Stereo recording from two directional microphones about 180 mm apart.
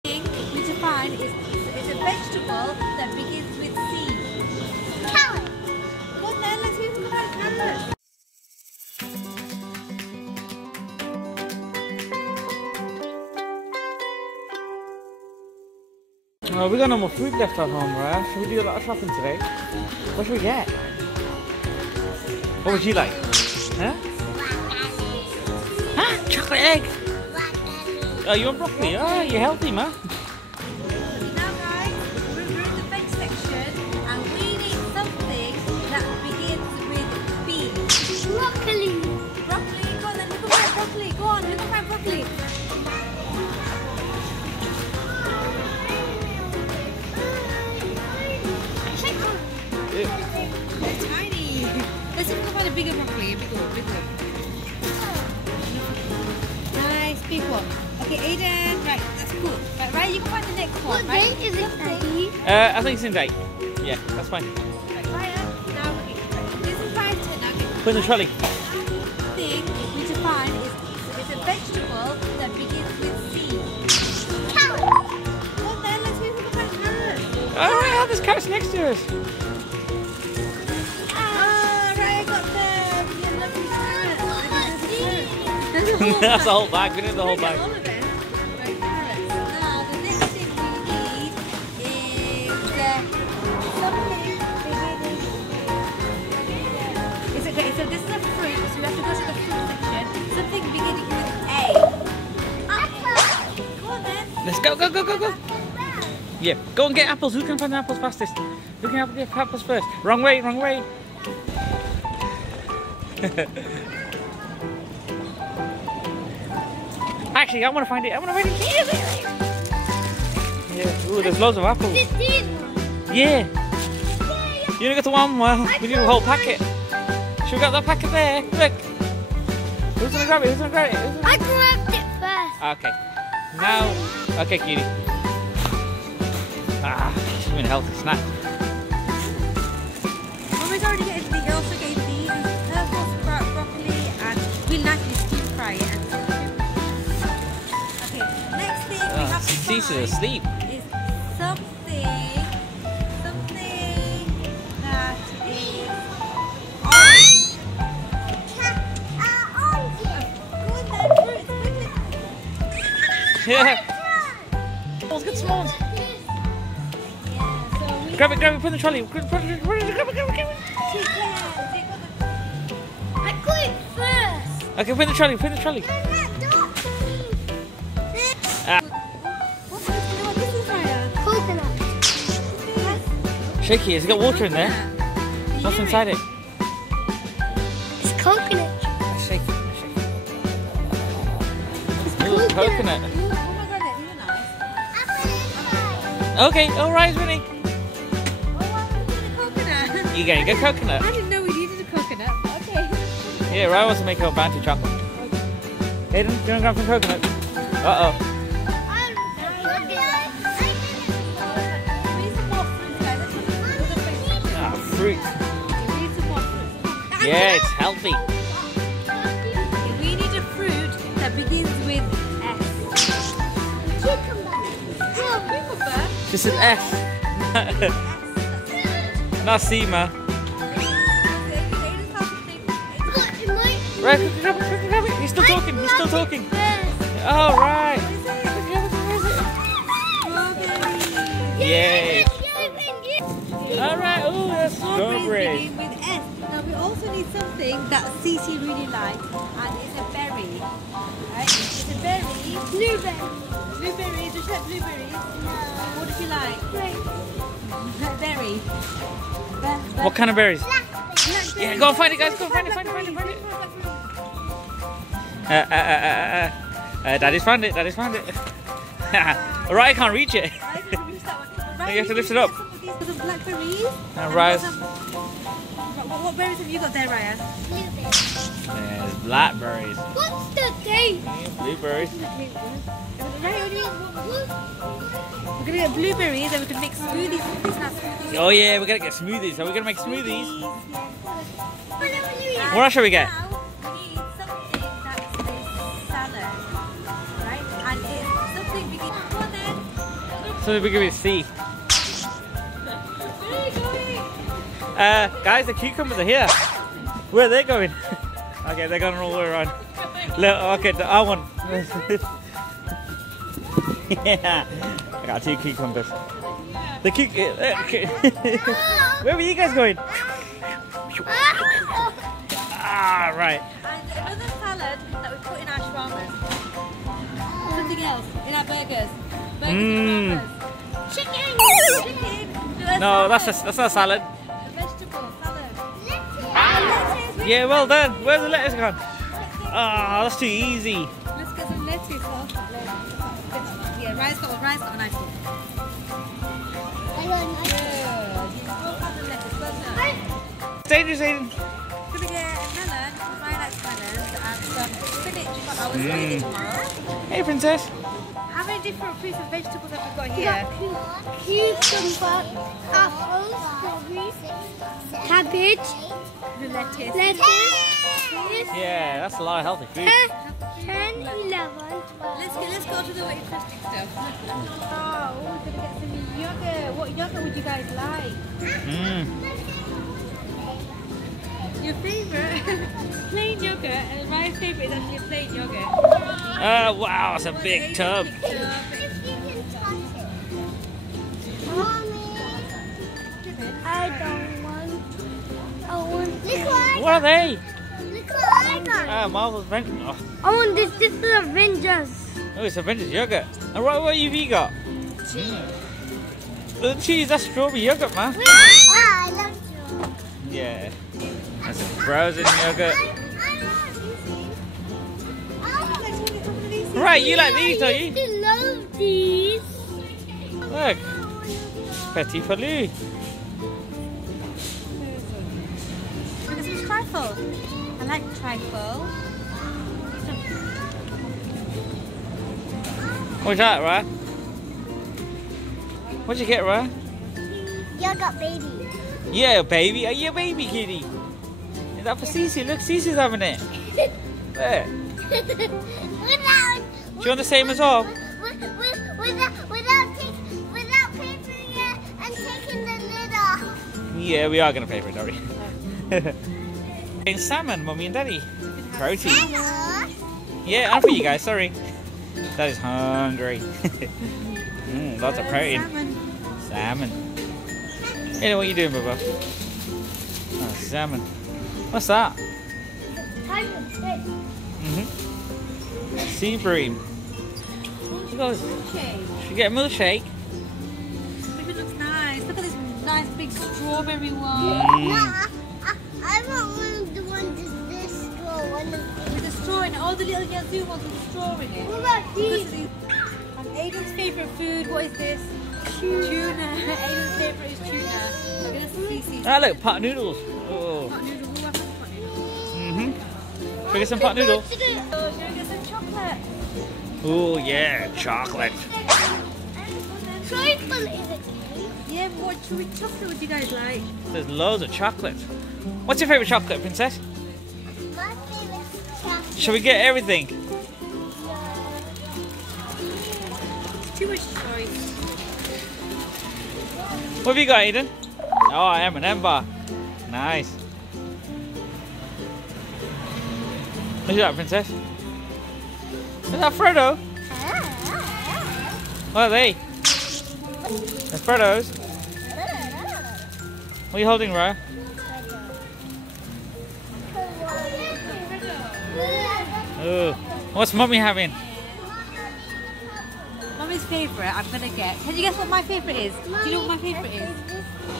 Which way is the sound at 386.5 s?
Centre (ahead or behind).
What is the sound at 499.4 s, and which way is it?
Speech, 15° right (ahead or behind).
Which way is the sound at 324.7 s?
5° left (ahead or behind).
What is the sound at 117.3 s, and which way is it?
Speech, 5° right (ahead or behind).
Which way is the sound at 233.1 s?
40° left (ahead or behind).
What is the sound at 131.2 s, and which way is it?
Music, 65° left (ahead or behind).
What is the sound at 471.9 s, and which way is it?
Speech, 5° left (ahead or behind).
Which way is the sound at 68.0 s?
5° right (ahead or behind).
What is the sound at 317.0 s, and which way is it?
Speech, 25° right (ahead or behind).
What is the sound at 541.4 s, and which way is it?
Speech, 5° left (ahead or behind).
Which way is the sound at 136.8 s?
Centre (ahead or behind).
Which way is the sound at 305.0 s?
Centre (ahead or behind).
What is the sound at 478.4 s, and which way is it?
Speech, 5° right (ahead or behind).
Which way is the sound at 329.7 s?
5° right (ahead or behind).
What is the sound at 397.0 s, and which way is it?
A child's voice, 5° right (ahead or behind).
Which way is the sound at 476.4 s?
Centre (ahead or behind).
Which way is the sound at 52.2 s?
30° left (ahead or behind).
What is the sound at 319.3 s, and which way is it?
Speech, 15° right (ahead or behind).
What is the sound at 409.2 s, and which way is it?
Speech, 15° left (ahead or behind).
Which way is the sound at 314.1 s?
15° right (ahead or behind).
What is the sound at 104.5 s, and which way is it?
Speech, centre (ahead or behind).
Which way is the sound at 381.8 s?
65° left (ahead or behind).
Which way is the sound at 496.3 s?
15° left (ahead or behind).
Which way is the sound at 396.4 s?
35° left (ahead or behind).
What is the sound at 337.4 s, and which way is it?
A man's voice, centre (ahead or behind).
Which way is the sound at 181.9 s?
Centre (ahead or behind).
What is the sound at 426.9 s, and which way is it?
Music, 5° left (ahead or behind).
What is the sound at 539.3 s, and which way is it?
Whip, 5° left (ahead or behind).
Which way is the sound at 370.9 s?
15° right (ahead or behind).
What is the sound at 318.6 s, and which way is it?
A child's voice, 20° left (ahead or behind).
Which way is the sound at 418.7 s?
60° left (ahead or behind).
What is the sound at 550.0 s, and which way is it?
Speech, 5° right (ahead or behind).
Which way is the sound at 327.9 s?
30° left (ahead or behind).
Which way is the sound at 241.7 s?
Centre (ahead or behind).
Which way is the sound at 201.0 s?
50° right (ahead or behind).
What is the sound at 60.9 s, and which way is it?
Speech, 20° right (ahead or behind).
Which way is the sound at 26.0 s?
5° right (ahead or behind).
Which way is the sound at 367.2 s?
45° right (ahead or behind).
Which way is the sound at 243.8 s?
Centre (ahead or behind).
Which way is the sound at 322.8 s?
10° right (ahead or behind).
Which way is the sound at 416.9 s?
Centre (ahead or behind).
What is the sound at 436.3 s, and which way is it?
Speech, centre (ahead or behind).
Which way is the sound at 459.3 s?
35° right (ahead or behind).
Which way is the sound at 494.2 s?
30° right (ahead or behind).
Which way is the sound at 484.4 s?
25° left (ahead or behind).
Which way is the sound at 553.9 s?
15° left (ahead or behind).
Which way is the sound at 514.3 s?
Centre (ahead or behind).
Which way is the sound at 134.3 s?
Centre (ahead or behind).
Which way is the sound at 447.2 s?
Centre (ahead or behind).